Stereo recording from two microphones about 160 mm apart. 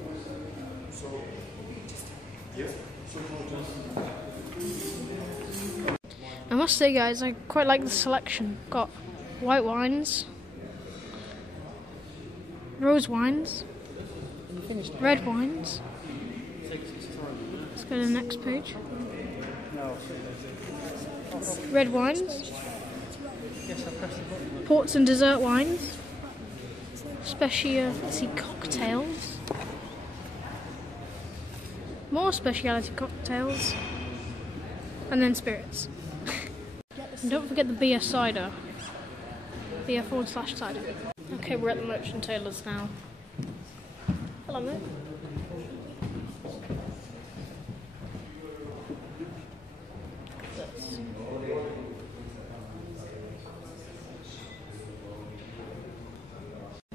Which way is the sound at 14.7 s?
30° right (ahead or behind).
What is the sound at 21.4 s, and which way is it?
Speech, 10° right (ahead or behind).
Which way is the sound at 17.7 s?
10° right (ahead or behind).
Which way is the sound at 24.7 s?
5° right (ahead or behind).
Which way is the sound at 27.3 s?
5° right (ahead or behind).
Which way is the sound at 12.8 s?
5° right (ahead or behind).